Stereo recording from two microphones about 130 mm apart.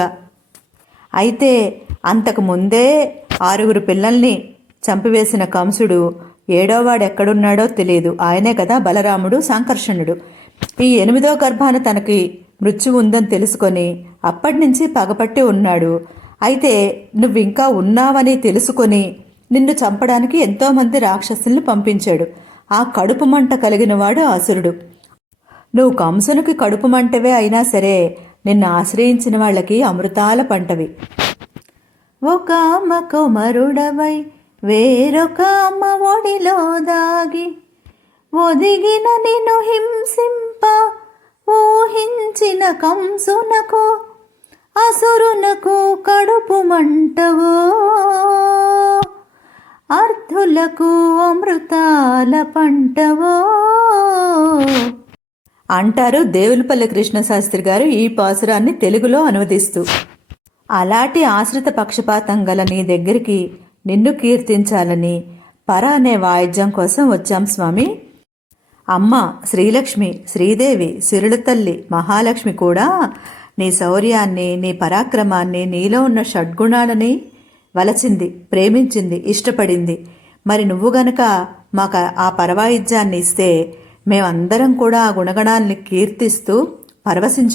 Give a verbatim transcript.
అయితే అంతకు ముందే ఆరుగురు పిల్లల్ని చంపివేసిన కంసుడు ఏడోవాడు ఎక్కడున్నాడో తెలియదు. ఆయనే కదా బలరాముడు, సంకర్షణుడు. ఈ ఎనిమిదో గర్భాన తనకి మృత్యు ఉందని తెలుసుకొని అప్పటి నుంచి పగపట్టి ఉన్నాడు. అయితే నువ్వు ఇంకా ఉన్నావని తెలుసుకొని నిన్ను చంపడానికి ఎంతోమంది రాక్షసుల్ని పంపించాడు. ఆ కడుపు మంట కలిగిన వాడు అసురుడు. నువ్వు కంసునికి కడుపు మంటవే అయినా సరే నిన్ను ఆశ్రయించిన వాళ్ళకి అమృతాల పంటవి. ఒక అమ్మ కొమరుడవై వేరొక అమ్మ ఒడిలో దాగి ఒదిగిన నిన్ను హింసింప ఊహించిన కంసునకు అసురునకు కడుపు మంటవో అర్ధులకు అమృతాల పంటవో అంటారు దేవులపల్లి కృష్ణశాస్త్రి గారు ఈ పాసురాన్ని తెలుగులో అనువదిస్తూ. అలాంటి ఆశ్రిత పక్షపాతం గల నీ దగ్గరికి నిన్ను కీర్తించాలని పర అనే వాయిద్యం కోసం వచ్చాం స్వామి. అమ్మ శ్రీలక్ష్మి, శ్రీదేవి, సిరుల తల్లి మహాలక్ష్మి కూడా నీ శౌర్యాన్ని, నీ పరాక్రమాన్ని, నీలో ఉన్న షడ్గుణాలని వలచింది, ప్రేమించింది, ఇష్టపడింది. మరి నువ్వు గనక మాకు ఆ పరవాయిద్యాన్ని ఇస్తే మేమందరం కూడా ఆ గుణగణాన్ని కీర్తిస్తూ పరవశించు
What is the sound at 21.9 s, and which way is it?
A woman's voice, 25° right (ahead or behind).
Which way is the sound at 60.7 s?
10° right (ahead or behind).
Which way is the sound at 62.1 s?
35° right (ahead or behind).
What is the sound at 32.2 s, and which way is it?
Speech, 15° right (ahead or behind).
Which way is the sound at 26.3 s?
25° right (ahead or behind).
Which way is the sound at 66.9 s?
35° right (ahead or behind).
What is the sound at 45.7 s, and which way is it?
Music, 15° right (ahead or behind).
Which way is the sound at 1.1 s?
15° right (ahead or behind).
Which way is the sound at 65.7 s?
20° right (ahead or behind).